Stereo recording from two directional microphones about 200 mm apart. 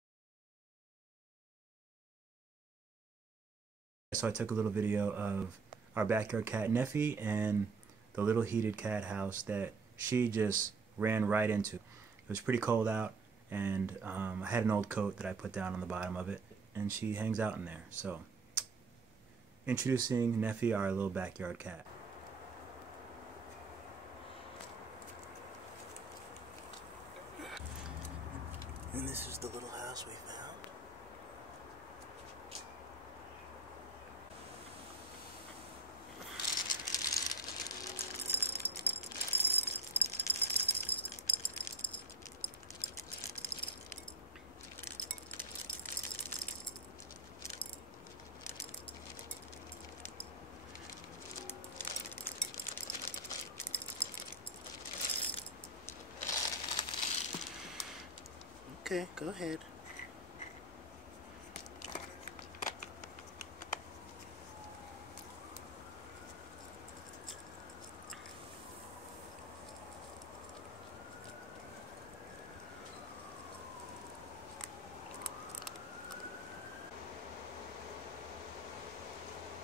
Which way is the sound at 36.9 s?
15° left (ahead or behind).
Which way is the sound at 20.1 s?
10° right (ahead or behind).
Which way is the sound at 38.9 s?
10° left (ahead or behind).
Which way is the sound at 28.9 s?
10° right (ahead or behind).